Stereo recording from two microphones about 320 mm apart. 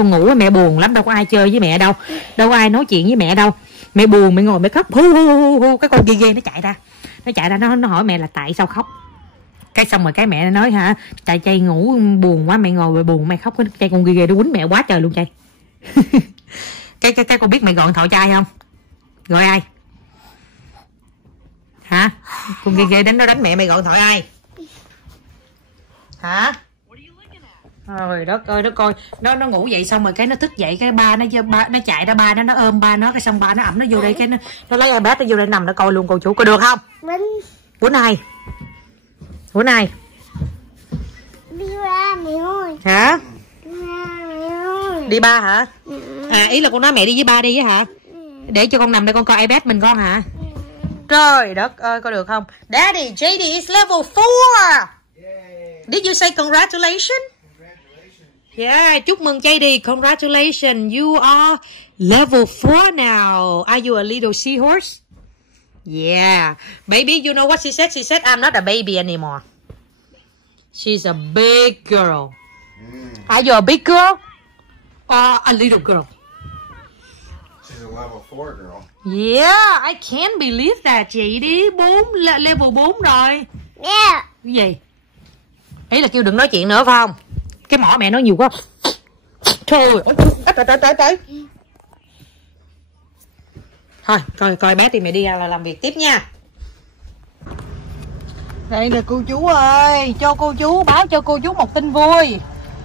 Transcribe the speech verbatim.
ngủ mẹ buồn lắm, đâu có ai chơi với mẹ đâu, đâu có ai nói chuyện với mẹ đâu. Mẹ buồn mẹ ngồi mẹ khóc, hu hu hu hu, cái con ghê ghê nó chạy ra, nó chạy ra nó nó hỏi mẹ là tại sao khóc. Cái xong rồi cái mẹ nói hả, chạy chay ngủ buồn quá, mẹ ngồi buồn mẹ khóc, cái chay con ghê ghê nó quýnh mẹ quá trời luôn chay. cái cái cái con biết mẹ gọi điện thoại cho ai không? Gọi ai? Hả? Con ghê ghê đánh nó đánh mẹ, mẹ gọi điện thoại ai? Hả? Trời đất ơi, nó coi nó nó ngủ dậy xong rồi cái nó thức dậy, cái ba nó ba nó chạy ra ba nó nó ôm ba nó, cái xong ba nó ẩm nó vô đây, cái nó nó lấy iPad nó vô đây nằm nó coi luôn. Cô chủ coi được không? Quýnh ai? Quýnh ai? Đi ba mẹ ơi. Hả? Đi ba mẹ ơi. Đi ba hả? À ý là con nói mẹ đi với ba đi với hả? Để cho con nằm đây con coi iPad mình con hả? Trời đất ơi, có được không? Daddy, J D is level four. Did you say congratulations? Yeah, chúc mừng J D. Congratulations. You are level four now. Are you a little seahorse? Yeah. Baby, you know what she said? She said, I'm not a baby anymore. She's a big girl. Are you a big girl? Or a little girl? She's a level four girl. Yeah, I can't believe that, J D. bốn, level bốn rồi. Yeah. Cái gì? Ý là kêu đừng nói chuyện nữa phải không? Cái mỏ mẹ nói nhiều quá. Trời ơi, tới tới tới. Thôi, coi coi bé thì mẹ đi ra làm việc tiếp nha. Đây là cô chú ơi, cho cô chú báo cho cô chú một tin vui.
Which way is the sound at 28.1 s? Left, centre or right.
Centre.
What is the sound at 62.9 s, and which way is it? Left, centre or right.
A woman's voice, left.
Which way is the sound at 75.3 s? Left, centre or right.
Right.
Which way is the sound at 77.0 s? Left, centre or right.
Right.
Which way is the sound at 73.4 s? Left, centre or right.
Centre.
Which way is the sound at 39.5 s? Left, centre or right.
Centre.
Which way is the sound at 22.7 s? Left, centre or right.
Left.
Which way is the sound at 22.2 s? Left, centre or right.
Centre.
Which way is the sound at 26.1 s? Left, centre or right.
Centre.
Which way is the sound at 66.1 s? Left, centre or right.
Left.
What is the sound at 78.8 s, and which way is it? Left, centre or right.
Speech, centre.